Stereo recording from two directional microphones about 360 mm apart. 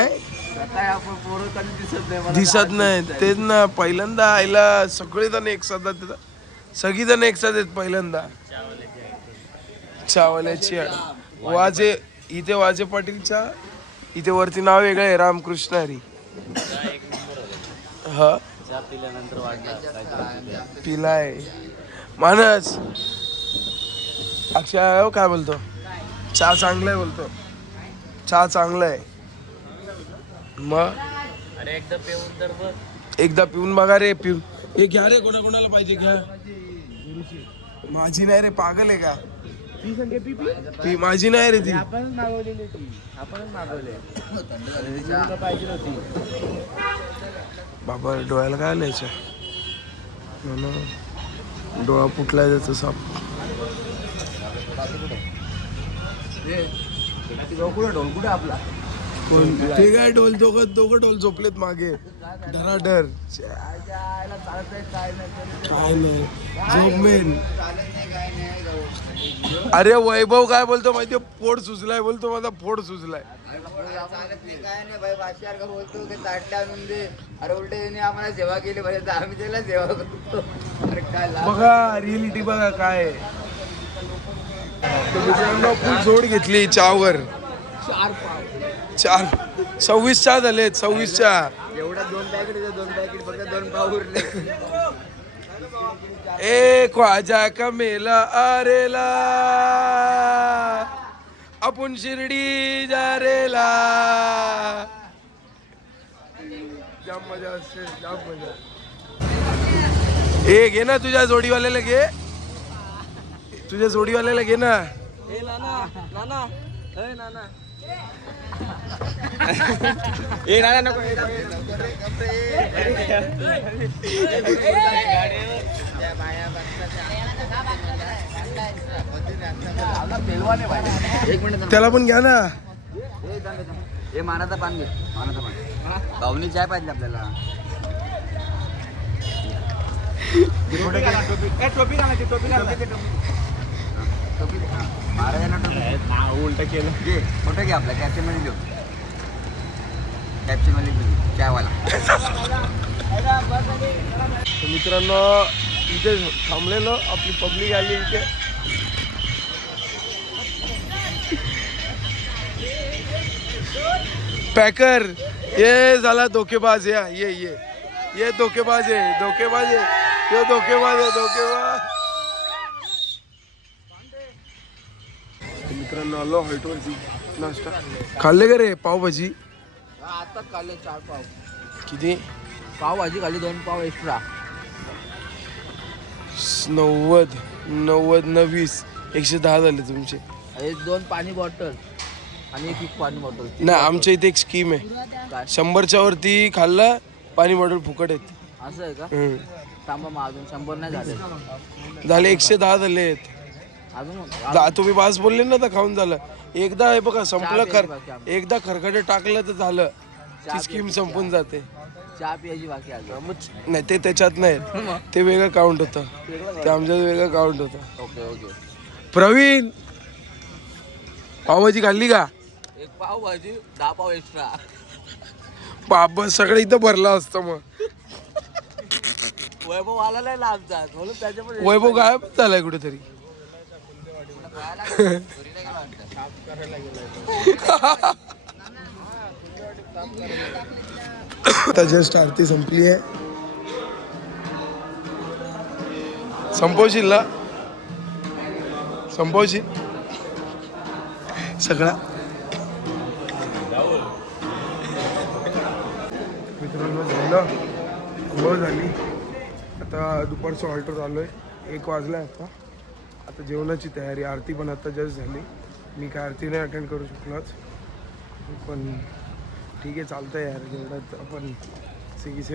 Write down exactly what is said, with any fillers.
दिसत नाही तेच ना. पहिल्यांदा आईला सगळेजण एक साथ येतात, सगळीजण एक साथ येत पहिल्यांदा. चावल्याची वाजे इथे वाजे पाटीलच्या इथे वरती नाव वेगळं आहे, रामकृष्ण हरी. हा पिलाय मानस अक्षय काय बोलतो, चहा चांगला आहे बोलतो, चहा चांगला आहे. मग अरे एकदा पिऊन तर बघ, एकदा पिऊन बघा रे. पिऊन हे घ्या रे, कोणा कोणाला पाहिजे घ्या. माझी नाही रे, पागल आहे का? पी माझी नाही रे ती, आपण मागवलेली ती, आपण मागवले पाहिजे होती. बाबा डोळ्याला काय लिहायचं, डोळा फुटलाय त्याचा साप. ढोल आपला ठीक आहे, ढोल दोघं दोघं ढोल झोपलेत मागे धराडर. काय नाही झोप मेन. अरे वैभव काय बोलतो माहितीये, पोट सुजलाय बोलतो, माझा पोट सुजलाय. आम्हाला सेवा केली आम्ही त्याला सेवा करतो. बघा रिअलिटी बघा काय. फुल जोड घेतली चहावर, चार चार सव्वीस चहा झाले, सव्वीस चहा. एवढा दोन पॅकेट दोन पॅकेट फक्त दोन पाव उरले. ए ख्वाजा का मेला आरेला, आपण शिर्डी जारेला. जाम मजा असते, जाम मजा. ए घे ना तुझ्या जोडीवाल्याला, घे तुझ्या जोडीवाल्याला घे ना. ए नाना नको. त्याला पण घ्या ना. हे मानाचा पान घे, मानाचा पान. भावनी चाय पाहिजे आपल्याला. उलट केलं फोटो घे आपला, कॅप्चर मध्ये घेऊ, कॅप्चर मध्ये चायवाला. मित्रांनो इथे थांबलेलो, आपली पब्लिक आली इथे. पॅकर ये झाला धोकेबाज. या ये ये ये धोकेबाज आहे, धोकेबाज आहे, ये धोकेबाज आहे, धोकेबाज. मित्रांनो आलो हॉटेलवरती नाश्ता. खाल्ले का रे पावभाजी? आता खाल्ले चार पाव. किती पावभाजी खाल्ली? दोन पाव एक्स्ट्रा. नव्वद नव्वद नवीस एकशे दहा झाले तुमचे. एक दोन पाणी बॉटल आणि एक एक पाणी बॉटल. नाही आमच्या इथे एक स्कीम आहे, शंभरच्या वरती खाल्ला पाणी बॉटल फुकट आहेत. असं आहे का? थांबा अजून शंभर नाही झाले, झाले एकशे दहा झाले आहेत. तुम्ही बास बोलले ना तर खाऊन झालं. एकदा आहे बघा संपलं, खर एकदा खरकटे टाकलं तर झालं, ती स्कीम संपून जाते. चहा प्यायची बाकी नाही, ते त्याच्यात नाही, ते वेगळं काउंट होतं, ते आमच्यात वेगळं काउंट होतं. Okay okay. प्रवीण पावभाजी खाल्ली का? एक पावभाजी दहा पाव एक्स्ट्रा. बाबा सगळं इथं भरला असतं. मग वैभव आला नाही लांबचा, वैभव गायब झालाय कुठेतरी. आता जस्ट आरती संपली आहे. संपवशील ना? संपवशील सगळा. मित्रांनो झालं अंघोळ झाली. आता दुपारचं ऑल्टर चालू आहे, एक वाजला आता. आता जेवणाची तयारी. आरती पण आता जस्ट झाली. मी काय आरती नाही अटेंड करू शकलोच, पण ठीक आहे चालतं आहे यार. जेवढं आपण सिगी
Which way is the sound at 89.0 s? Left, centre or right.
Centre.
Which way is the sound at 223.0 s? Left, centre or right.
Right.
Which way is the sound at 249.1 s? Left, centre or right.
Centre.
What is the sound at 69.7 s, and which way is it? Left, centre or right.
A man's voice, centre.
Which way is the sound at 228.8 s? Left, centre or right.
Centre.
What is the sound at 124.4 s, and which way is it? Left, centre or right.
Speech, right.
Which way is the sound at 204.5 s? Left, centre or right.
Centre.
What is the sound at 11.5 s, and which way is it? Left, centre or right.
Speech, centre.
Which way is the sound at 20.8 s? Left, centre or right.
Centre.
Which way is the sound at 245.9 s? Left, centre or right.
Centre.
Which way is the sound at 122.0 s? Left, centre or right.
Right.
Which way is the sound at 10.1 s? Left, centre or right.
Centre.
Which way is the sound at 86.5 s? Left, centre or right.
Centre.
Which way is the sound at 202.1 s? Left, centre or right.
Right.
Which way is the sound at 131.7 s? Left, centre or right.
Centre.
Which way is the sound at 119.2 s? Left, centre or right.
Right.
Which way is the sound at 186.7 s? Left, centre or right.
Centre.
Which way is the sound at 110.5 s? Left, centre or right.
Centre.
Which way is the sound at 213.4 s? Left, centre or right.
Right.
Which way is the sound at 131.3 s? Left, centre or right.
Left.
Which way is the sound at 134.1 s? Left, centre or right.
Centre.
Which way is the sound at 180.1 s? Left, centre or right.
Centre.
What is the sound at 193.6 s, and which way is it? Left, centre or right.
Speech, centre.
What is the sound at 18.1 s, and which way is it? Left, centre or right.
Speech, centre.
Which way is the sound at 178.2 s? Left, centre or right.
Centre.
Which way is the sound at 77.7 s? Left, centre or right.
Centre.